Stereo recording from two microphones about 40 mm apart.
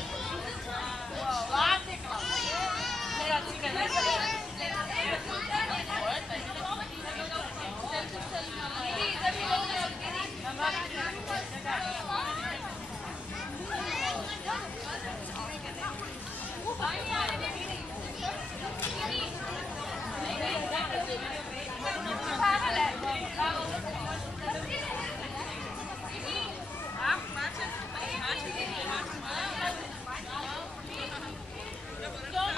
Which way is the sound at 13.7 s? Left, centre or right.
Centre.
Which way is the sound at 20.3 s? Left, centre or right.
Centre.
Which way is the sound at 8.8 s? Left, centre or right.
Centre.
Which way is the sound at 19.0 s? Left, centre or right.
Centre.